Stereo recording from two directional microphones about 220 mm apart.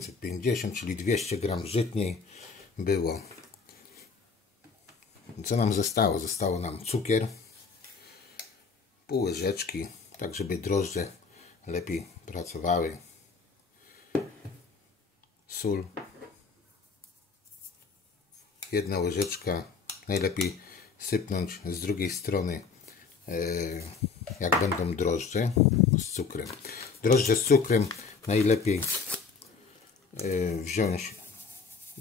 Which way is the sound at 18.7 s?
45° left (ahead or behind).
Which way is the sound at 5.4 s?
35° left (ahead or behind).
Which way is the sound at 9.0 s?
45° left (ahead or behind).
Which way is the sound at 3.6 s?
45° left (ahead or behind).